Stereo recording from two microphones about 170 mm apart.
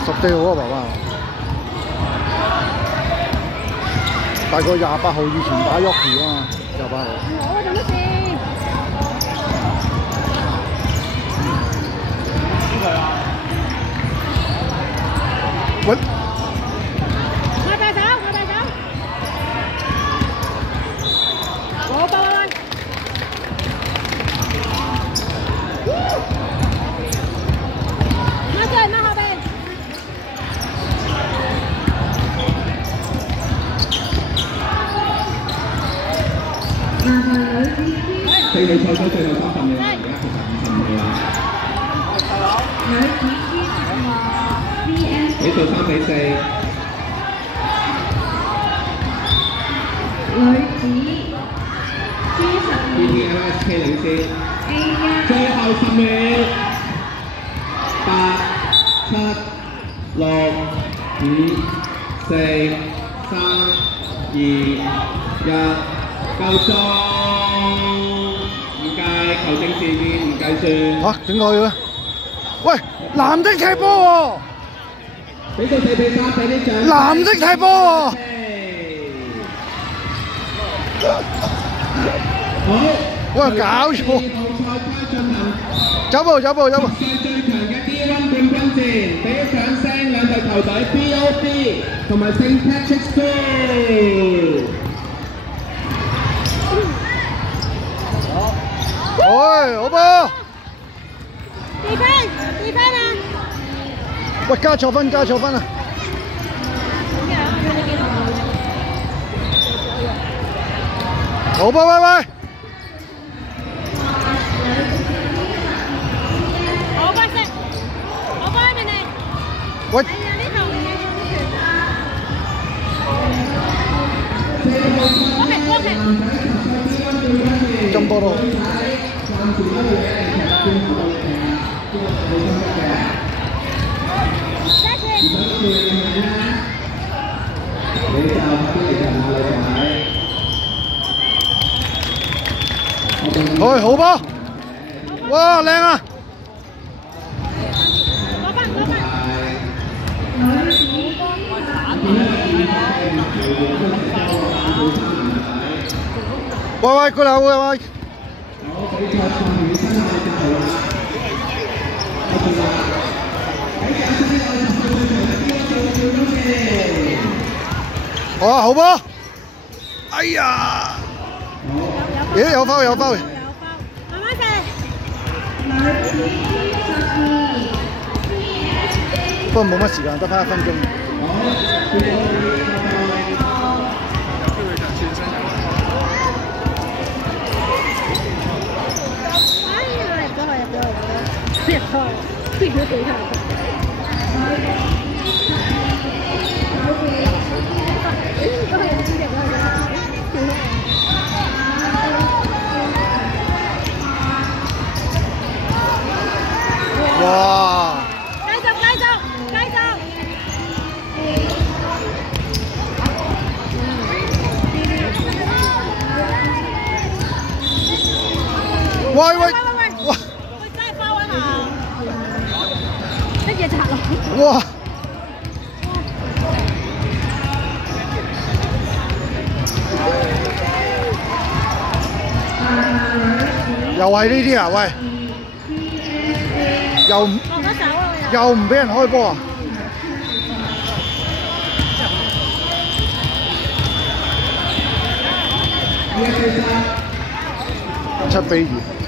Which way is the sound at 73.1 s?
20° right (ahead or behind).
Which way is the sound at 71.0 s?
5° left (ahead or behind).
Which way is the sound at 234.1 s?
5° left (ahead or behind).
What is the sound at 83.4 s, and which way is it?
A man's voice, centre (ahead or behind).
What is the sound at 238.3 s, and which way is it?
A man's voice, 5° left (ahead or behind).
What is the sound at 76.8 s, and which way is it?
Speech, 25° right (ahead or behind).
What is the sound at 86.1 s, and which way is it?
A man's voice, 5° left (ahead or behind).